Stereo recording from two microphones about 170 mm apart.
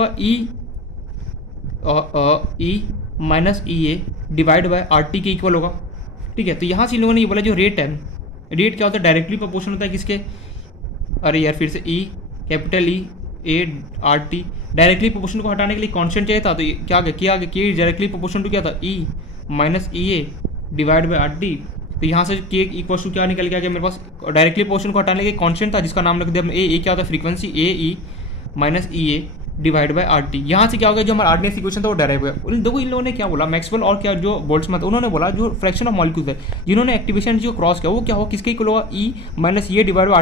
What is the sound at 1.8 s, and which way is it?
A man's voice, 40° left (ahead or behind).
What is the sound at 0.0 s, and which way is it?
A man's voice, 35° left (ahead or behind).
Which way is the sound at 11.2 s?
40° left (ahead or behind).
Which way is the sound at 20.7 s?
40° left (ahead or behind).